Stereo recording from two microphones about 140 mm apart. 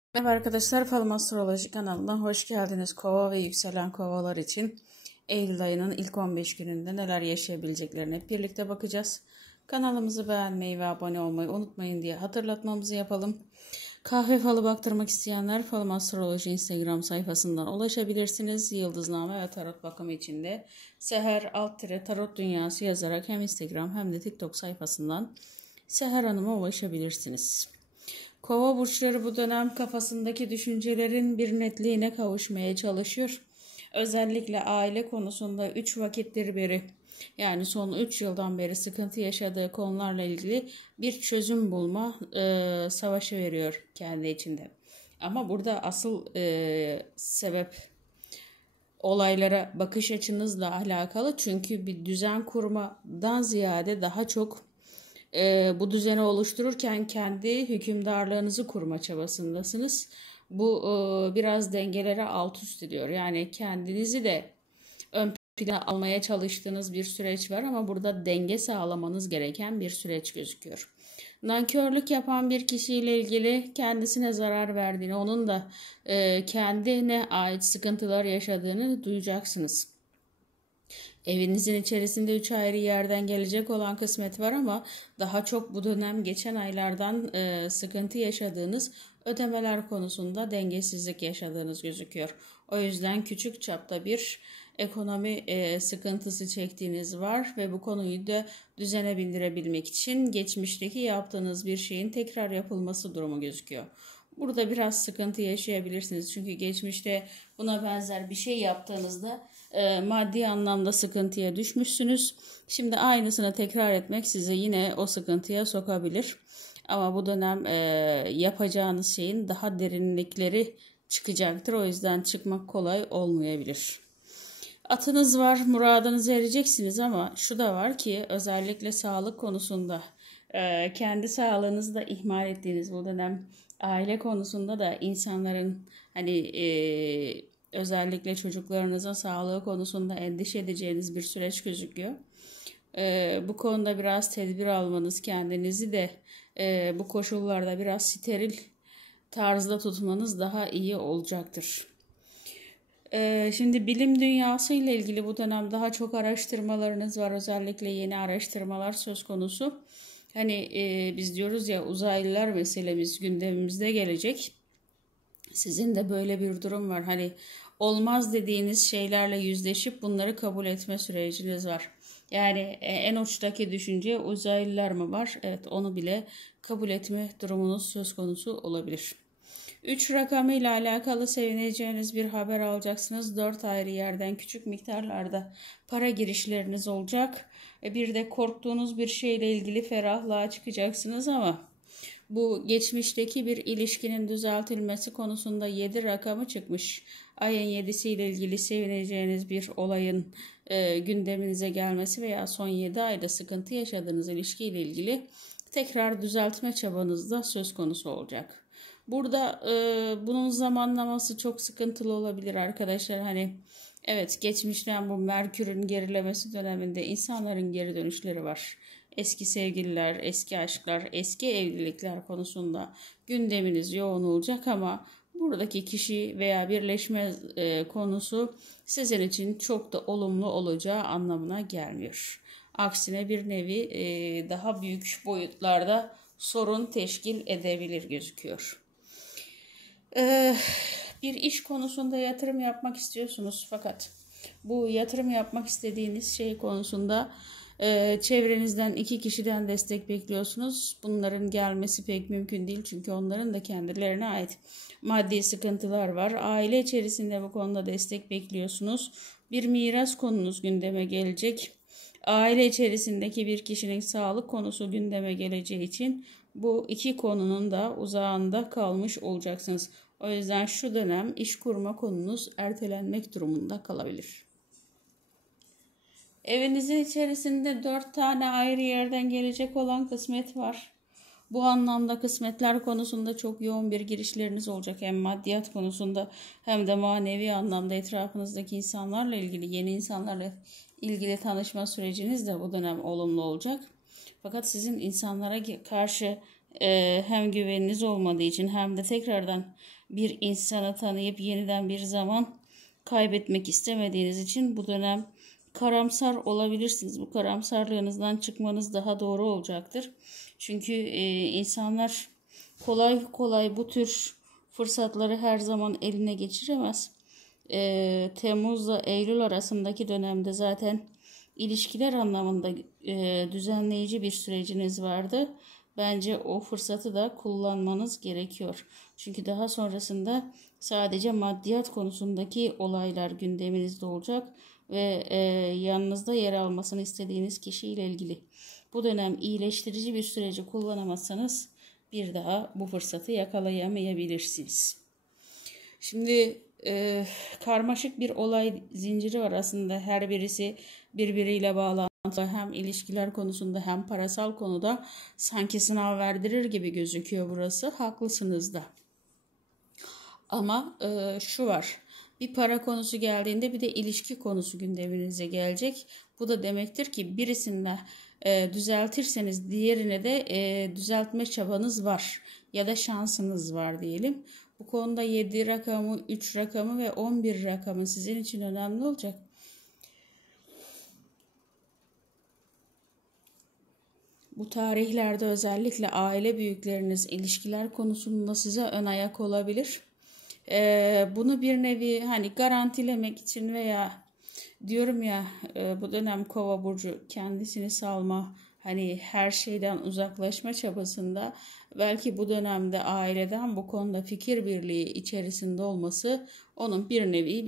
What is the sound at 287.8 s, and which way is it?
Speech, 45° right (ahead or behind).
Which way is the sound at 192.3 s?
40° right (ahead or behind).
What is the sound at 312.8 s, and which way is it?
Speech, 60° right (ahead or behind).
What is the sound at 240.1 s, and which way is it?
A woman's voice, 40° right (ahead or behind).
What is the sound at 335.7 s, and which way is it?
Speech, 60° right (ahead or behind).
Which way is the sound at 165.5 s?
40° right (ahead or behind).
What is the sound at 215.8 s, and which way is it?
Speech, 45° right (ahead or behind).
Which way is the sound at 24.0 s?
35° right (ahead or behind).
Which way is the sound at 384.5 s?
40° right (ahead or behind).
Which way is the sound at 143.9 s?
40° right (ahead or behind).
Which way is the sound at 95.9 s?
40° right (ahead or behind).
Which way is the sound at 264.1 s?
40° right (ahead or behind).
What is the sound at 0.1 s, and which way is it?
A woman's voice, 25° right (ahead or behind).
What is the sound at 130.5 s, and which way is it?
A woman's voice, 55° right (ahead or behind).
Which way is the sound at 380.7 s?
35° right (ahead or behind).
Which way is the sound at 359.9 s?
40° right (ahead or behind).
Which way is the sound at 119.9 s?
35° right (ahead or behind).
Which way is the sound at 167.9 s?
40° right (ahead or behind).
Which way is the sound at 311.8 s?
60° right (ahead or behind).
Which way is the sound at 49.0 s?
40° right (ahead or behind).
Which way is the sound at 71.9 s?
40° right (ahead or behind).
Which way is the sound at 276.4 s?
45° right (ahead or behind).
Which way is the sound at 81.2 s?
40° right (ahead or behind).